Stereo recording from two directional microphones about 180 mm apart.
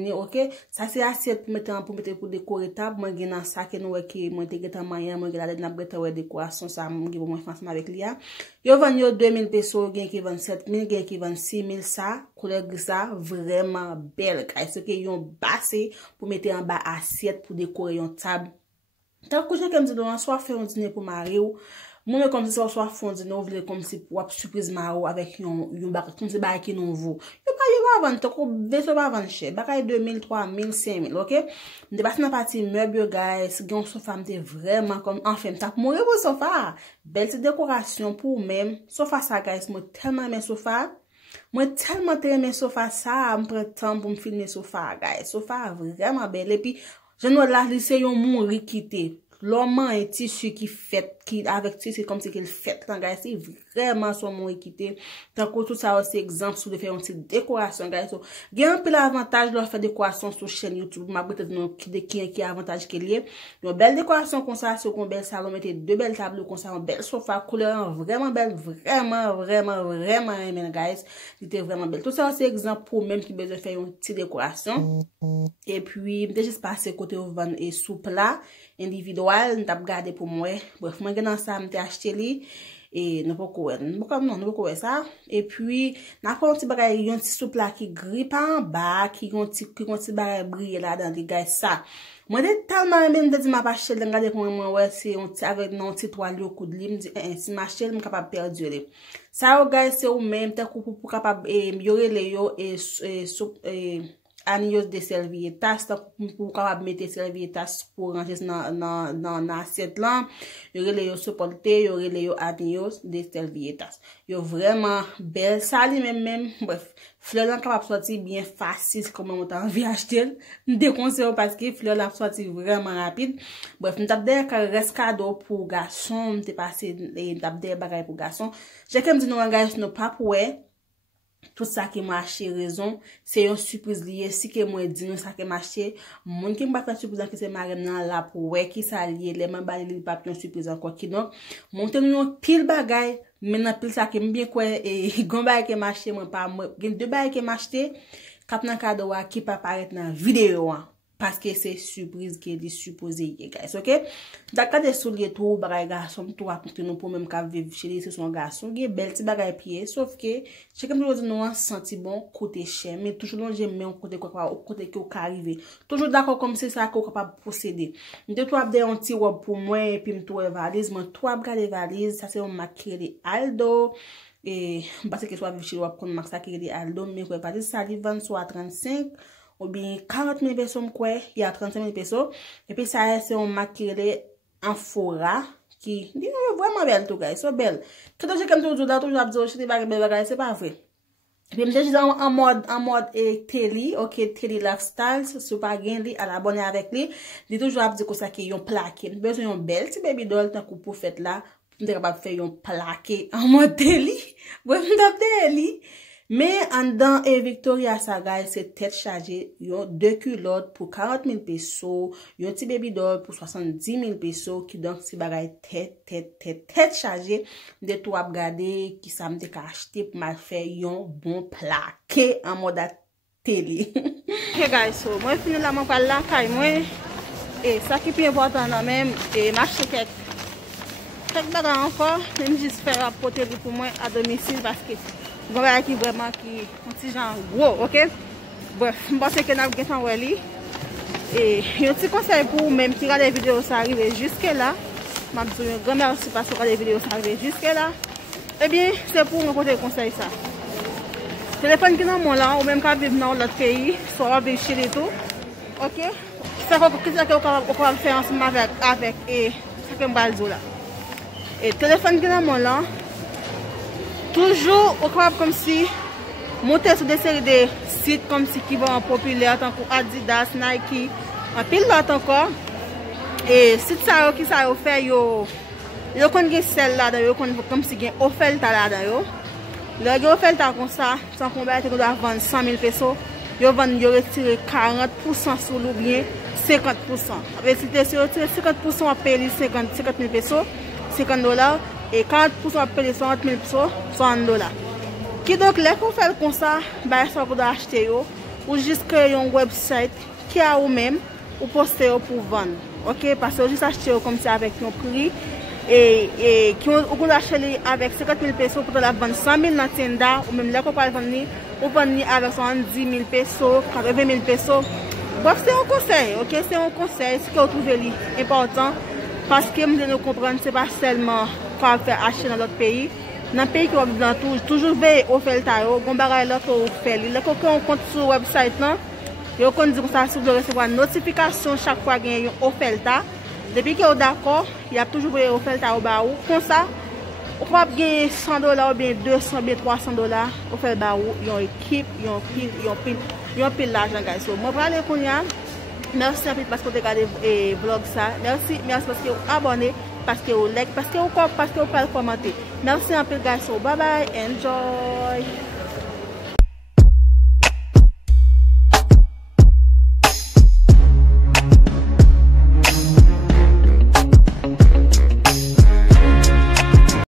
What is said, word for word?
OK, ça c'est assiette pour mettre pour mettre pour décorer table. Moi j'ai dans ça que nous qui moi te geta moyen moi la n'a geta ouais décoration ça moi qui moi ensemble avec Lia. Yo vend yo deux mille pesos, gain qui vend sept mille, gain qui vend six mille ça, couleur gris ça vraiment belle. C'est que yon bassé pour mettre en bas assiette pour décorer une table. Tant que j'ai comme dit on soit faire un dîner pour Mario. Moi comme si ça soit fond dîner on voulait comme si pour surprise Mario avec yon yon bac comme si bac qui nouveau. Pas vendre tant que vaisseau pas vendre cher bakay deux mille trois mille cinq mille OK me passe dans partie meuble guys gon sofa me vraiment comme enfin t'a mon beau sofa belle décoration pour même sofa ça guys moi tellement mes sofa moi tellement aimé sofa ça me prend temps pour me filmer sofa guys sofa vraiment belle et puis je nous là c'est un mouri quitté l'homme un tissu qui fait qui avec tissu comme si qu'il fait tant guys c'est vraiment son mon équité tant que tout ça aussi exemple sur de faire une petite décoration guys so gain un peu l'avantage de faire décoration sur chaîne YouTube m'a peut-être non qui qui qui avantage qu'il y a une belle décoration comme ça sur un bel salon mettez deux belles tables comme ça un bel sofa couleur vraiment belle vraiment vraiment vraiment aimé guys c'était vraiment belle tout ça aussi exemple pour même qui besoin faire une petite décoration et puis déjà passer côté oven et soupe là individuel n't'a regardé pour moi bref moi dans ça m'ai acheté li et non pas quoi non non non pas ça et puis n'a pas un petit bagage un petit soupe là qui grippe en bas qui un petit qui un petit bagage briller là dans les gars ça moi j'ai tellement aimé de dire m'a pas acheté regarder pour moi ouais c'est un petit avec non petit toile au coup de lim dit si m'acheter me capable perdurer ça gars c'est au même temps pour pour capable améliorer les yo et soupe et Anillos de serviettes, pour capable mettre serviettes pour ranger dans dans dans assiette là, il y aurait les supporter, il y aurait les anillos de serviettes. Il vraiment belle ça lui même même bref, fleur là capable sortir bien facile comme on t'a envie acheter. Déconseille parce que fleur là sortir vraiment rapide. Bref, on t'a des reste cadeau pour garçon, t'es passé et t'a des bagages pour garçon. J'ai comme dit nous engage nos pas pour tout ça qui m'a acheté raison c'est une surprise lié si que moi dit nous ça que m'a acheté monde qui m'a fait surprise que c'est marraine là pour ouais qui ça lié les même baler les papiers surprise encore qui donc monter nous pile bagaille maintenant pile ça que bien quoi et gon bail que m'a acheté moi pas moi deux bail que m'a acheté cap nan cadeau qui pas paraître dans vidéo parce que c'est surprise qui est supposé guys OK d'accord des souliers tout bagay garçon tout pour nous pour même qu'à vivre chez lui c'est son garçon qui belle petit bagay pied sauf que c'est comme je dis nous senti bon côté cher mais toujours j'aime un côté quoi au côté qui est arrivé toujours d'accord comme c'est ça qu'on capable posséder de toi des un petit robe pour moi et puis me trouver valise moi trois regarder valise ça c'est un maquillé Aldo et parce que soit vivre chez lui pour max ça qui est Aldo mais quoi valise ça livre vingt soit trente-cinq ou bien quarante mille pesos quoi il y a trente-cinq mille pesos et puis ça c'est un maquillé en fora qui dit vraiment belle tout guys, so belle. Quand je comme toujours là toujours abzo acheter bagay bagay, c'est pas vrai. Puis me dis en, en mode en mode et télé, OK, télé lifestyle, so pas gain li à la bonne avec lui, dit toujours abzo ko ça qui yon plaqué. Besoin yon belle ti baby doll tant pour fait là, on est capable faire yon plaqué en mode télé. Ouais, on télé. Mais en dans et Victoria ça guys, c'est tête chargée, yon deux culottes pour quarante mille pesos, yon petit baby doll pour soixante-dix mille pesos qui donc si bagay tête tête tête tête chargée de tout à regarder qui ça me te acheter pour mal faire yon bon plaqué en mode télé. OK guys, so moi fini là mon parle là kay moi et ça qui est plus important là même et marcher quelques quelques bagay encore, même juste faire apporter pour moi à domicile parce que bon là qui vraiment qui un petit genre gros, OK? Bref, je pense que nous avons fait un et un petit conseil pour même qui regarde les vidéos ça arrive jusque là. Je vous dis un grand merci parce que les vidéos ça arrive jusque là. Eh bien, c'est pour vous apporter conseil ça. Téléphone qui dans mon là ou même quand vivre dans l'autre pays, soit vivre chez les tout. OK? C'est quoi que vous pouvez faire ensemble avec avec et ce que je là. Et téléphone qui dans mon là toujours comme si monter sur des séries de sites comme si qui vont populaires tant que Adidas, Nike, un pile d'autres encore. Et si ça qui ça fait yo yo connait celle là yo comme si gain offert là dedans yo. Le gain offert comme ça, sans combien tu dois vendre cent mille pesos, yo vend yo retirer quarante pour cent sur ou bien cinquante pour cent. Avec si tu retirer cinquante pour cent à payer cinquante mille pesos, cinquante dollars. Et quarante pour cent payer soixante mille pesos, soixante dollars. Qui donc, là qu'on fait comme ça, bah, ça vous doit acheter yo, ou juste créer un website qui a ou même, ou poster pour vendre. OK? Parce que juste acheter comme ça avec un prix, et, et qui on peut acheter avec cinquante mille pesos pour la vendre cent mille dans la tienda, ou même là qu'on peut vendre, ou vendre avec soixante-dix mille pesos, quatre-vingt mille pesos. Bref, c'est un conseil, OK? C'est un conseil, ce que vous trouvez important, parce que nous devons comprendre, ce n'est pas seulement qu'on faire acheter dans l'autre pays. Dans le pays qui va toujours, toujours veiller au fait le taillot, on va là qu'on fait. Là qu'on compte sur le website là, on compte dire que ça vous recevoir une notification chaque fois qu'il y a un fait le taillot. Depuis que vous êtes d'accord, il y a toujours veillé au fait le taillot bas ou comme ça, on peut gagner cent dollars ou bien deux cents ou bien trois cents dollars au fait le bas ou il y a une équipe, il y a un pile, il y a un pile, il y a un pile d'argent guys. So, moi je vais aller qu'on y a. Merci parce que vous regardez le vlog ça. Merci, merci parce que vous abonnez, parce que vous like, parce que vous parce que vous pouvez commenter. Merci un peu guys. So bye bye, enjoy.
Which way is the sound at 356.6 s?
Centre (ahead or behind).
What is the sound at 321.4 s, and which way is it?
A man's voice, 5° left (ahead or behind).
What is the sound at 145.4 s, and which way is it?
Speech, 15° right (ahead or behind).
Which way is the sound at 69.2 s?
15° right (ahead or behind).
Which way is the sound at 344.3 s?
Centre (ahead or behind).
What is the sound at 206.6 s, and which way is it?
Speech, 15° right (ahead or behind).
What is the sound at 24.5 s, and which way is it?
Speech, 15° right (ahead or behind).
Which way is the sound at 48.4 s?
10° right (ahead or behind).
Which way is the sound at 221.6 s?
15° right (ahead or behind).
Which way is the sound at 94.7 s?
15° right (ahead or behind).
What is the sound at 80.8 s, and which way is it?
Speech, centre (ahead or behind).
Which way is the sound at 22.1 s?
Centre (ahead or behind).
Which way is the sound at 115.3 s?
15° right (ahead or behind).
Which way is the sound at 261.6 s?
Centre (ahead or behind).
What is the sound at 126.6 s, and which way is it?
Speech, 15° right (ahead or behind).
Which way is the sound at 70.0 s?
15° right (ahead or behind).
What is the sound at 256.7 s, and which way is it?
Speech, centre (ahead or behind).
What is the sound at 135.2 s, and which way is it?
Speech, 15° right (ahead or behind).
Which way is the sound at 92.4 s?
15° right (ahead or behind).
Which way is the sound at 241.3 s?
5° left (ahead or behind).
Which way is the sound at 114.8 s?
Centre (ahead or behind).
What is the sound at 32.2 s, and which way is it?
Speech, 15° right (ahead or behind).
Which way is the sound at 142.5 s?
15° right (ahead or behind).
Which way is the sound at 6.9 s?
5° right (ahead or behind).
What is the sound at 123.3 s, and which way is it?
A woman's voice, centre (ahead or behind).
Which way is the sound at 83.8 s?
5° right (ahead or behind).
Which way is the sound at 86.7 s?
15° right (ahead or behind).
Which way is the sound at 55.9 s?
Centre (ahead or behind).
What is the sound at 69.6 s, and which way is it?
Speech, 5° right (ahead or behind).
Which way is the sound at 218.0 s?
10° right (ahead or behind).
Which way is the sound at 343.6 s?
Centre (ahead or behind).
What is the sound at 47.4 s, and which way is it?
Speech, 10° right (ahead or behind).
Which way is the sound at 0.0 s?
15° right (ahead or behind).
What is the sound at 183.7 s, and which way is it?
Speech, 10° right (ahead or behind).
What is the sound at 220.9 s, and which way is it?
A woman's voice, centre (ahead or behind).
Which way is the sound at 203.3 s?
Centre (ahead or behind).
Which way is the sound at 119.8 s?
15° right (ahead or behind).